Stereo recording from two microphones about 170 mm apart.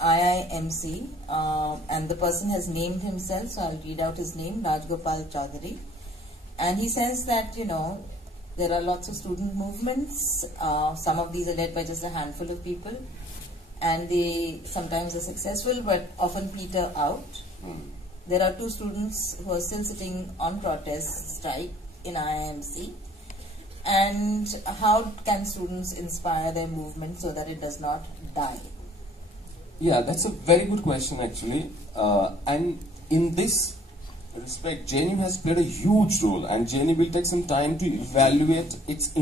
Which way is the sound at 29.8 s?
35° left (ahead or behind).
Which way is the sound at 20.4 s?
35° left (ahead or behind).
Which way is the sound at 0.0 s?
35° left (ahead or behind).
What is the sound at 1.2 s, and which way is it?
A woman's voice, 35° left (ahead or behind).